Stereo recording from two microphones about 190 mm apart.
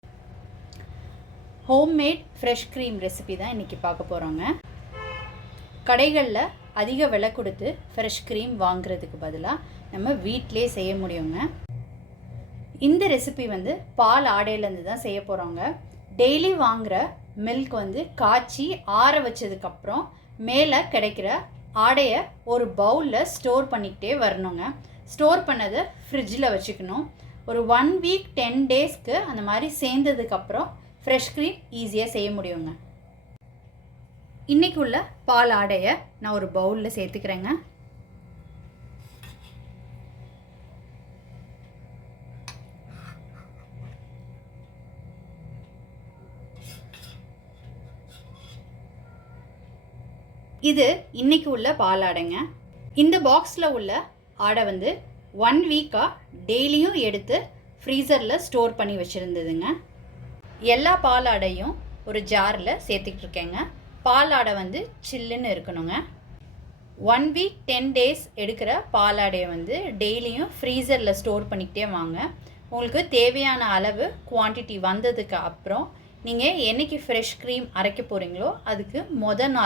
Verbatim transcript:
Homemade fresh cream recipe தான் இன்றைக்கி பார்க்க போகிறோங்க. கடைகளில் அதிக விலை கொடுத்து ஃப்ரெஷ் க்ரீம் வாங்குறதுக்கு பதிலாக நம்ம வீட்டிலே செய்ய முடியுங்க. இந்த ரெசிபி வந்து பால் ஆடையிலேருந்து தான் செய்ய போகிறோங்க. டெய்லி வாங்குகிற மில்க் வந்து காய்ச்சி ஆற வச்சதுக்கப்புறம் மேலே கிடைக்கிற ஆடையை ஒரு பவுலில் ஸ்டோர் பண்ணிக்கிட்டே வரணுங்க. ஸ்டோர் பண்ணதை ஃப்ரிட்ஜில் வச்சுக்கணும். ஒரு ஒன் வீக் டென் டேஸ்க்கு அந்த மாதிரி சேர்ந்ததுக்கப்புறம் ஃப்ரெஷ் க்ரீம் ஈஸியாக செய்ய முடியுங்க. இன்றைக்கி உள்ள பால் ஆடையை நான் ஒரு பவுலில் சேர்த்துக்கிறேங்க. இது இன்றைக்கி உள்ள பால் ஆடைங்க. இந்த பாக்ஸில் உள்ள ஆடை வந்து ஒன் வீக்காக டெய்லியும் எடுத்து ஃப்ரீசரில் ஸ்டோர் பண்ணி வச்சுருந்ததுங்க. எல்லா பால் ஆடையும் ஒரு ஜாரில் சேர்த்துக்கிட்டு இருக்கேங்க. பால் ஆடை வந்து சில்லுன்னு இருக்கணுங்க. ஒன் வீக் டென் டேஸ் எடுக்கிற பால் ஆடையை வந்து டெய்லியும் ஃப்ரீசரில் ஸ்டோர் பண்ணிக்கிட்டே வாங்க. உங்களுக்கு தேவையான அளவு குவான்டிட்டி வந்ததுக்கு அப்புறம் நீங்கள் என்றைக்கு ஃப்ரெஷ் க்ரீம் அரைக்க போகிறீங்களோ அதுக்கு மொதல் நாள்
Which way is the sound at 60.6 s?
40° right (ahead or behind).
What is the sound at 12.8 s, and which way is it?
A woman's voice, 30° right (ahead or behind).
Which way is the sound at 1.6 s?
30° right (ahead or behind).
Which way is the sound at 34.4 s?
45° right (ahead or behind).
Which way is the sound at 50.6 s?
40° right (ahead or behind).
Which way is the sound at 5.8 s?
35° right (ahead or behind).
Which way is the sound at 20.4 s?
35° right (ahead or behind).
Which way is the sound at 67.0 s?
35° right (ahead or behind).